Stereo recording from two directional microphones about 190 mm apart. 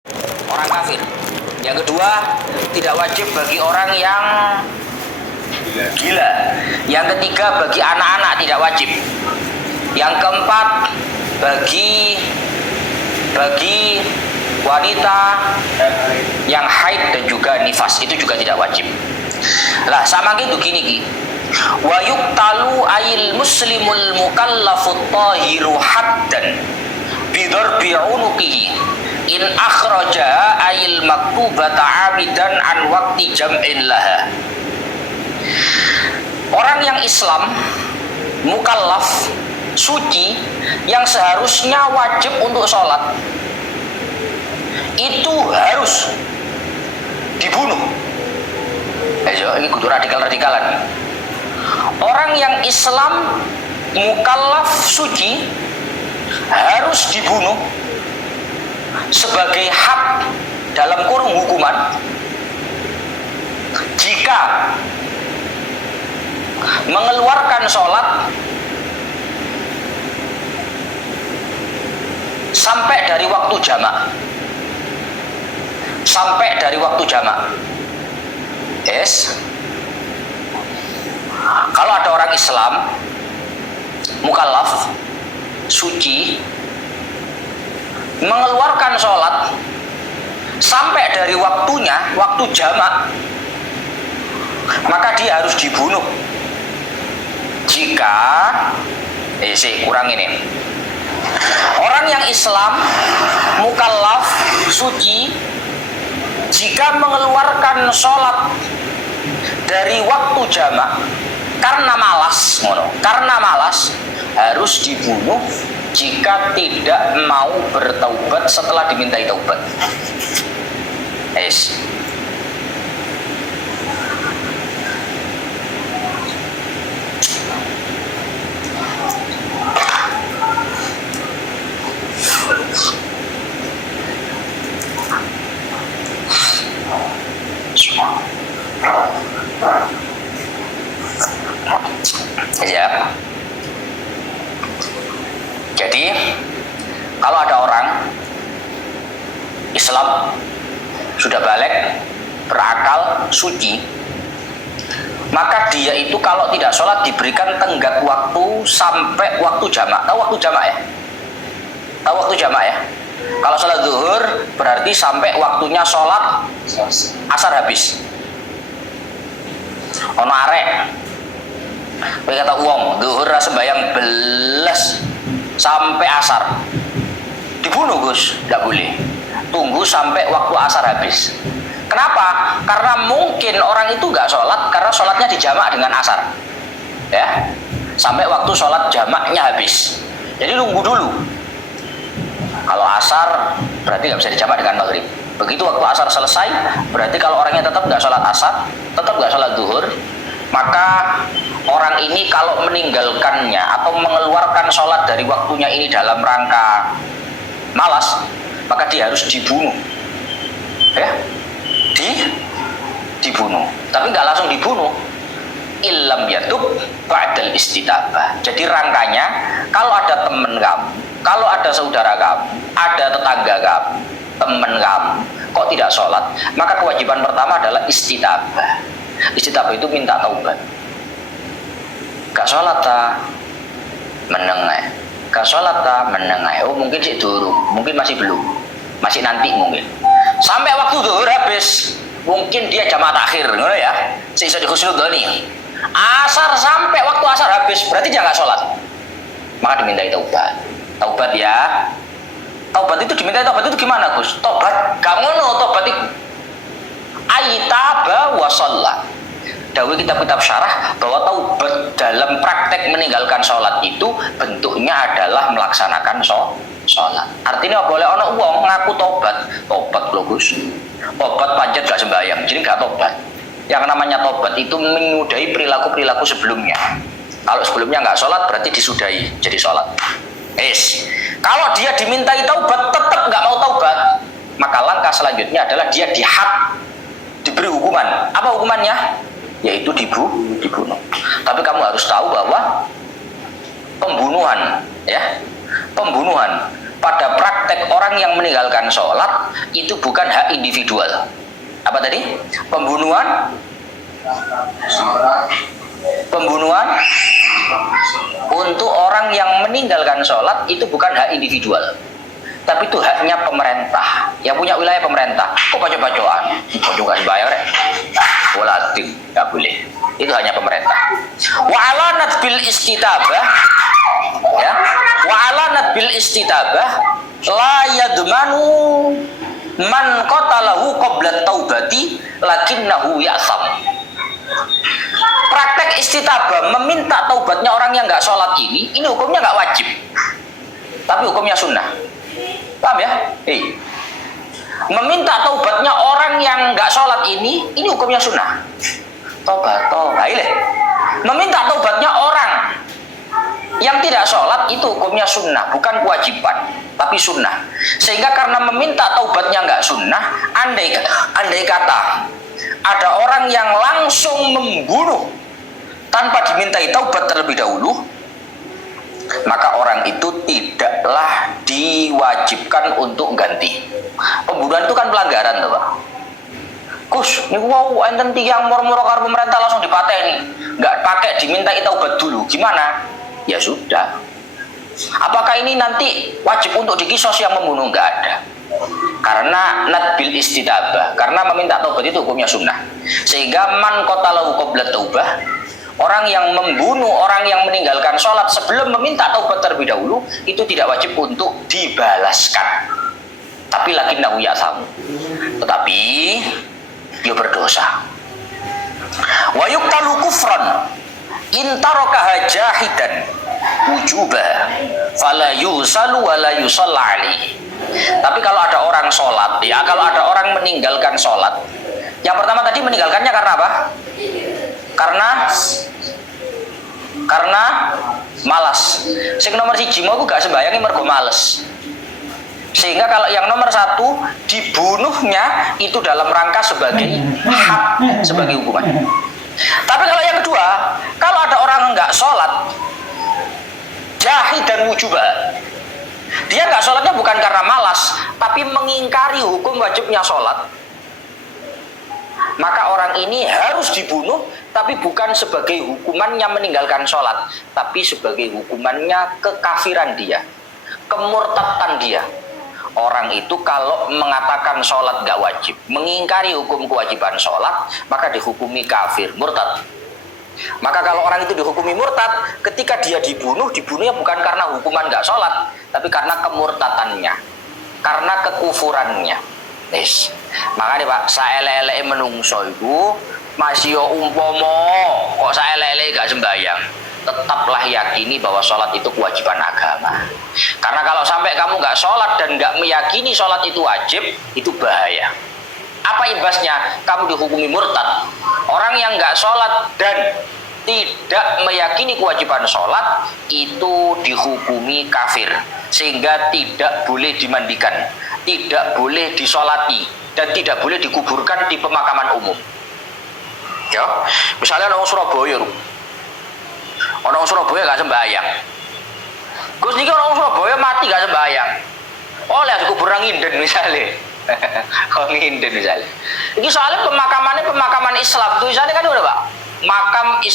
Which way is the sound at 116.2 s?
5° right (ahead or behind).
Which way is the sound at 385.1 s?
5° right (ahead or behind).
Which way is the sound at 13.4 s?
5° right (ahead or behind).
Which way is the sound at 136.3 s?
5° right (ahead or behind).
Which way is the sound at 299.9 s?
5° right (ahead or behind).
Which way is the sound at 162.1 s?
5° right (ahead or behind).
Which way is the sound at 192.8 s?
5° right (ahead or behind).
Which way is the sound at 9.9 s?
5° right (ahead or behind).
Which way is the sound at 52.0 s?
5° right (ahead or behind).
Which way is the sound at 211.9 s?
5° right (ahead or behind).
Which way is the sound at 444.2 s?
5° right (ahead or behind).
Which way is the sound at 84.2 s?
5° right (ahead or behind).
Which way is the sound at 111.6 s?
5° right (ahead or behind).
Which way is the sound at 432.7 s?
5° right (ahead or behind).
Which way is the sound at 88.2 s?
5° right (ahead or behind).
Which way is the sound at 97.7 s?
5° right (ahead or behind).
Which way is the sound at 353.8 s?
5° right (ahead or behind).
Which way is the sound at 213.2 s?
Centre (ahead or behind).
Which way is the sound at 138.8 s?
5° right (ahead or behind).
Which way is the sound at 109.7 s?
5° right (ahead or behind).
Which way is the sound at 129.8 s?
5° right (ahead or behind).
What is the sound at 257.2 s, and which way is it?
A man's voice, 5° right (ahead or behind).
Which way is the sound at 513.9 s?
5° right (ahead or behind).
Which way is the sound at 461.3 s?
5° right (ahead or behind).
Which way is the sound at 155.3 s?
5° right (ahead or behind).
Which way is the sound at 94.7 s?
5° right (ahead or behind).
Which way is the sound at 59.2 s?
5° right (ahead or behind).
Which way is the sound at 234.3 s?
5° right (ahead or behind).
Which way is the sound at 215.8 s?
5° right (ahead or behind).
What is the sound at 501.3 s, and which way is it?
A man's voice, 5° right (ahead or behind).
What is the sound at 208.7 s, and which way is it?
A man's voice, 5° right (ahead or behind).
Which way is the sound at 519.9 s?
5° right (ahead or behind).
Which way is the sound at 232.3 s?
5° right (ahead or behind).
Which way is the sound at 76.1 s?
5° right (ahead or behind).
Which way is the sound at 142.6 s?
5° right (ahead or behind).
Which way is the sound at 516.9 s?
5° right (ahead or behind).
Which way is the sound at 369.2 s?
5° right (ahead or behind).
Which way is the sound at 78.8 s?
5° right (ahead or behind).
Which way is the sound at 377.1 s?
5° right (ahead or behind).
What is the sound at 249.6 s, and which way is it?
A man's voice, 5° right (ahead or behind).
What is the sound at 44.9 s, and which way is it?
Speech, 5° right (ahead or behind).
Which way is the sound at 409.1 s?
5° right (ahead or behind).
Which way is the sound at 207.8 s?
5° right (ahead or behind).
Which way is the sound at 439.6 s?
5° right (ahead or behind).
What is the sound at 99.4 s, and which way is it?
A woman's voice, 5° right (ahead or behind).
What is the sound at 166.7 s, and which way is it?
A man's voice, 15° left (ahead or behind).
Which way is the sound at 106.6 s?
5° right (ahead or behind).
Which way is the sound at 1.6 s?
5° right (ahead or behind).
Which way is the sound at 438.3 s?
5° right (ahead or behind).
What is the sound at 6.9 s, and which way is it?
Speech, 5° right (ahead or behind).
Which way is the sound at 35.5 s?
5° right (ahead or behind).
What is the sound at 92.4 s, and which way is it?
A woman's voice, 5° right (ahead or behind).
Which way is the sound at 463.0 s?
10° right (ahead or behind).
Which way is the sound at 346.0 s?
5° right (ahead or behind).